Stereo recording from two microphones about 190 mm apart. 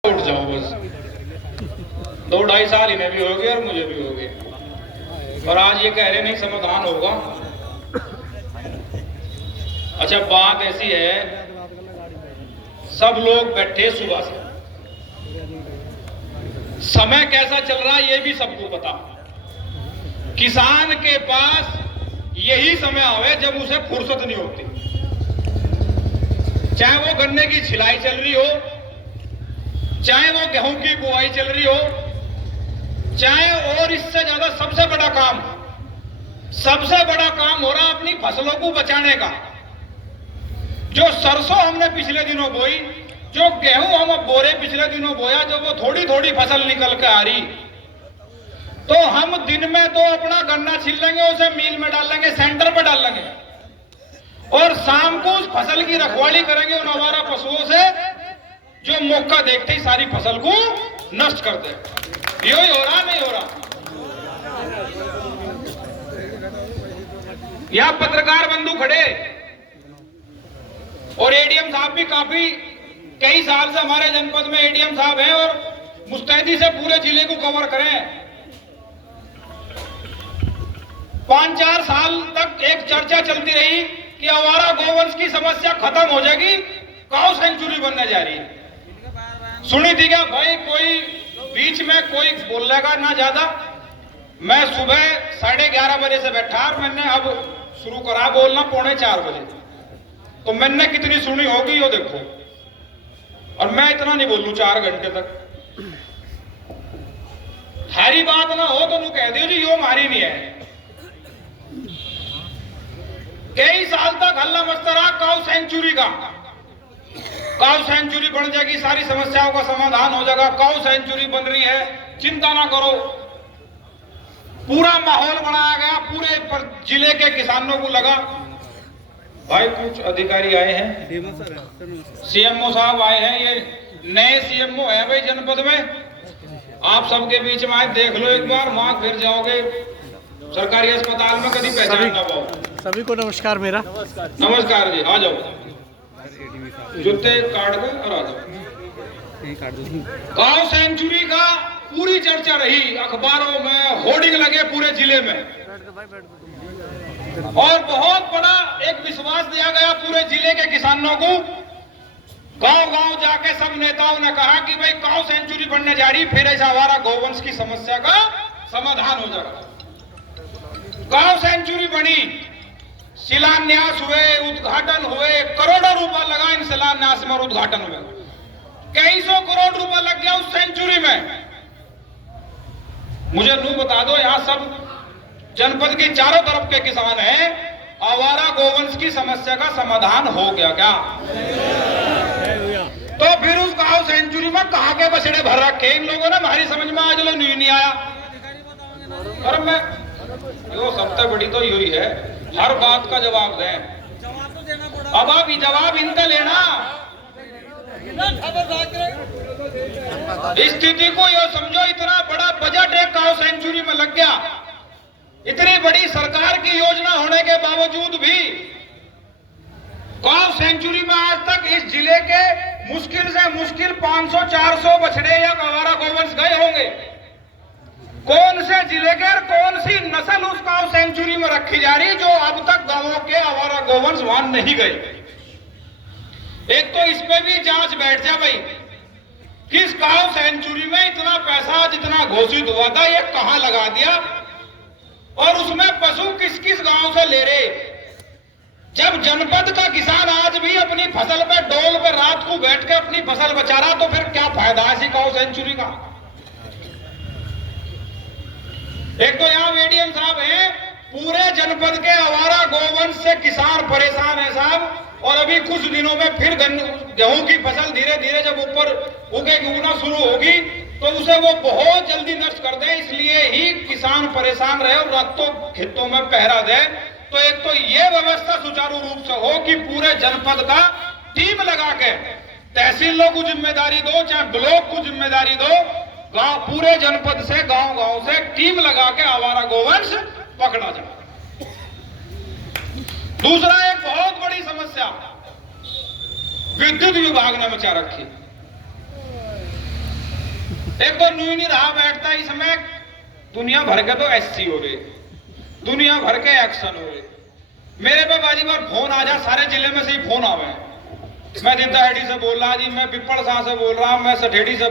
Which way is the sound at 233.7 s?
40° left (ahead or behind).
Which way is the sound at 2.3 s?
40° left (ahead or behind).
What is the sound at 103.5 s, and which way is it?
A man's voice, 40° left (ahead or behind).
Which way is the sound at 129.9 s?
40° left (ahead or behind).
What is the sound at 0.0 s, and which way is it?
A man's voice, 45° left (ahead or behind).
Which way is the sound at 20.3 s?
40° left (ahead or behind).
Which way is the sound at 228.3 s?
70° left (ahead or behind).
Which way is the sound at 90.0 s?
40° left (ahead or behind).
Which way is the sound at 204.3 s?
55° left (ahead or behind).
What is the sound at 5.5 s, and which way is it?
A man's voice, 40° left (ahead or behind).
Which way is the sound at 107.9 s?
40° left (ahead or behind).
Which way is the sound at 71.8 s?
35° left (ahead or behind).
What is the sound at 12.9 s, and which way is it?
A man's voice, 40° left (ahead or behind).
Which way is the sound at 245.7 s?
40° left (ahead or behind).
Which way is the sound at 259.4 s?
40° left (ahead or behind).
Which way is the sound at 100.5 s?
40° left (ahead or behind).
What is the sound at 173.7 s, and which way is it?
A man's voice, 35° left (ahead or behind).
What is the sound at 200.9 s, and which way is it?
A man's voice, 35° left (ahead or behind).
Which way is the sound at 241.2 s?
40° left (ahead or behind).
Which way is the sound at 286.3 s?
45° left (ahead or behind).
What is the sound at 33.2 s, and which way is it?
A man's voice, 40° left (ahead or behind).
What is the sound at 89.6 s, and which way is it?
A man's voice, 40° left (ahead or behind).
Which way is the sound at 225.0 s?
70° left (ahead or behind).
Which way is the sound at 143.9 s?
25° left (ahead or behind).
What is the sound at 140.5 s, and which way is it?
A man's voice, 40° left (ahead or behind).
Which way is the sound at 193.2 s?
45° left (ahead or behind).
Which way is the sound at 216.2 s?
40° left (ahead or behind).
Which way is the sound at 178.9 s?
35° left (ahead or behind).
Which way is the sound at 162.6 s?
45° left (ahead or behind).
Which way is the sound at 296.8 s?
40° left (ahead or behind).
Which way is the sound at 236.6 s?
40° left (ahead or behind).